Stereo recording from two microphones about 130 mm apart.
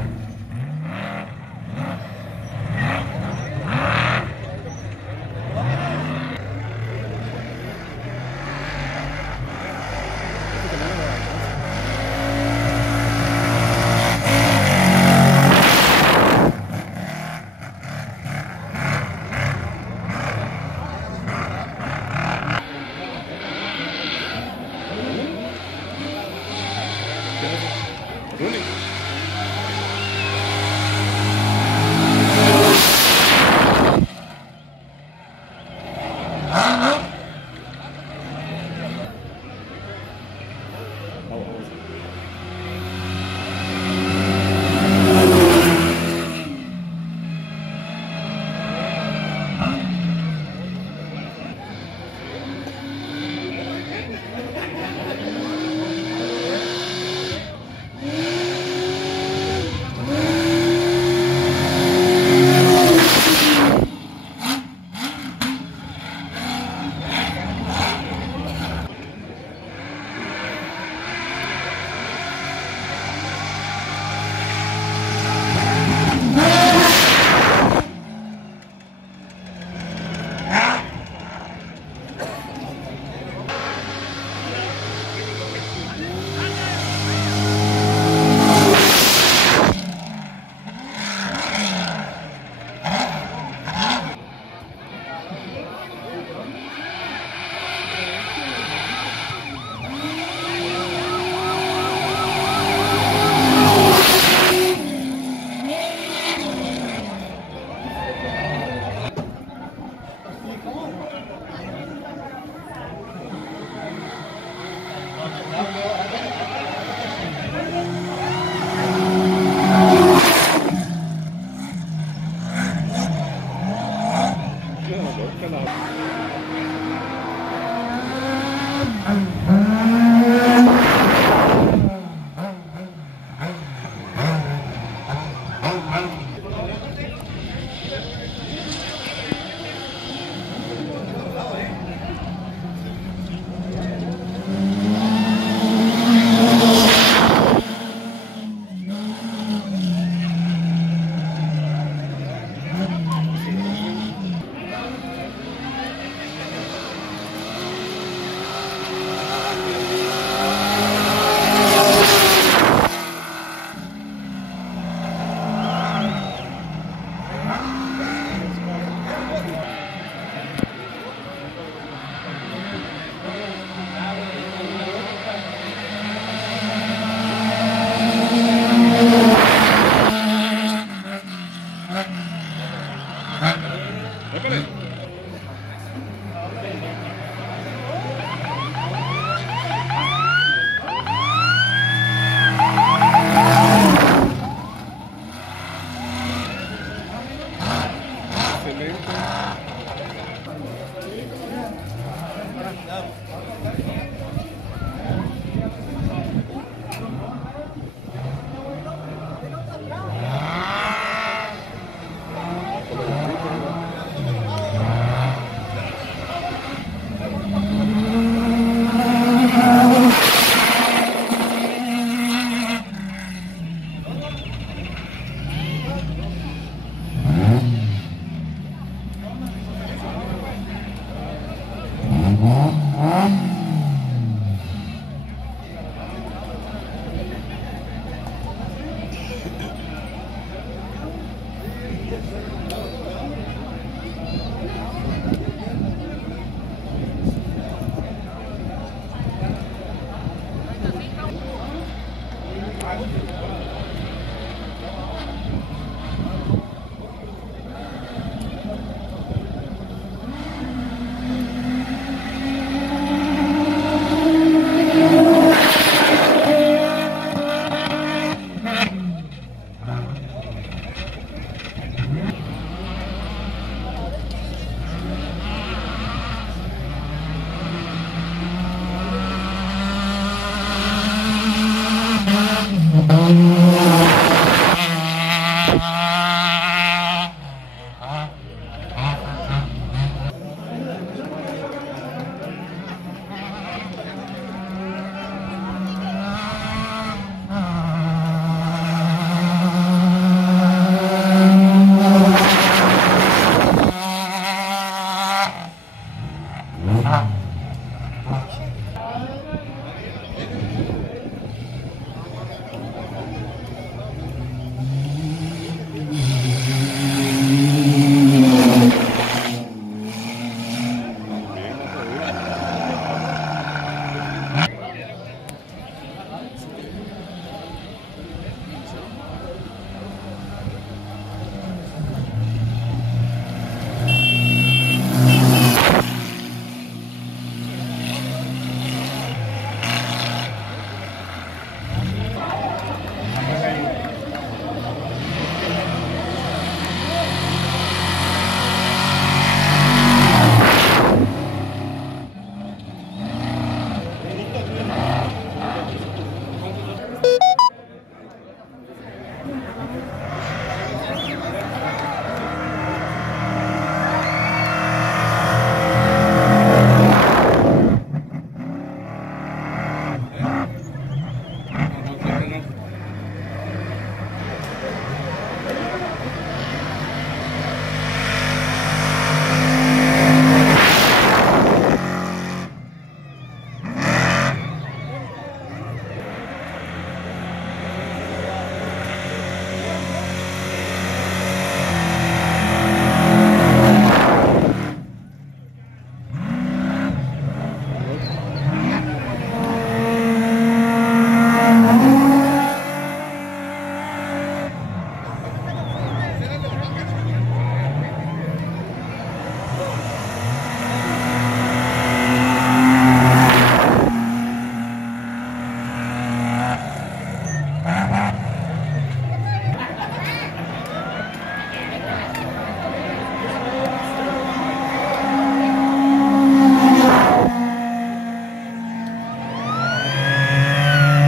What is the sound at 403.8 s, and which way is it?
Vehicle, centre (ahead or behind).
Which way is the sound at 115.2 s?
10° right (ahead or behind).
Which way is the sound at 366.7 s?
15° left (ahead or behind).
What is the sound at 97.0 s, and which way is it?
Vehicle, 10° right (ahead or behind).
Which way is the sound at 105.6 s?
5° right (ahead or behind).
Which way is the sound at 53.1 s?
5° right (ahead or behind).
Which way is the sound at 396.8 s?
5° right (ahead or behind).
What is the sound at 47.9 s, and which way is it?
Vehicle, 15° right (ahead or behind).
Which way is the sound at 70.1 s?
10° right (ahead or behind).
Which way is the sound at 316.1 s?
10° right (ahead or behind).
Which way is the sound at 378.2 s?
Centre (ahead or behind).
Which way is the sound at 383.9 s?
5° right (ahead or behind).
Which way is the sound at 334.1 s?
15° right (ahead or behind).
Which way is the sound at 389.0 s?
5° left (ahead or behind).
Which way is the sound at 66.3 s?
10° right (ahead or behind).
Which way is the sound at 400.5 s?
5° left (ahead or behind).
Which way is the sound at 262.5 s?
5° right (ahead or behind).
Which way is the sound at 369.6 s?
5° right (ahead or behind).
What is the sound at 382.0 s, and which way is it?
Vehicle, centre (ahead or behind).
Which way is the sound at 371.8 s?
5° right (ahead or behind).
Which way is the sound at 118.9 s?
5° right (ahead or behind).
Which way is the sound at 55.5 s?
10° right (ahead or behind).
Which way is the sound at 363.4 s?
Centre (ahead or behind).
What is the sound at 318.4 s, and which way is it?
Vehicle, 5° right (ahead or behind).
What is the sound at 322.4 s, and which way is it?
Vehicle, 20° right (ahead or behind).